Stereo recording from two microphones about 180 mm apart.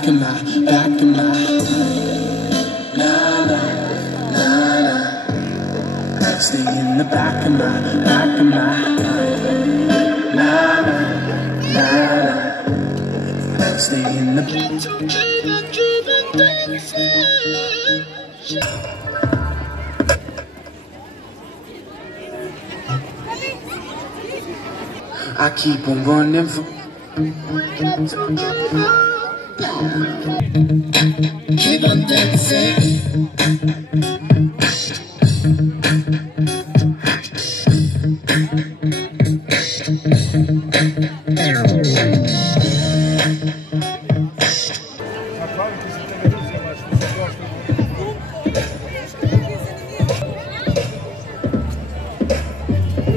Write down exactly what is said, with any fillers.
to my, back to my na na na na. Stay in the back of my, back of my na na na na. Stay in the I keep on running for keep on dancing.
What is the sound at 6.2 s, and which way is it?
Music, 15° left (ahead or behind).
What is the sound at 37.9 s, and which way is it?
Music, 55° left (ahead or behind).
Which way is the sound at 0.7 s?
35° left (ahead or behind).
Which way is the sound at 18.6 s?
25° left (ahead or behind).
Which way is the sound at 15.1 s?
35° left (ahead or behind).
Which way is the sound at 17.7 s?
35° left (ahead or behind).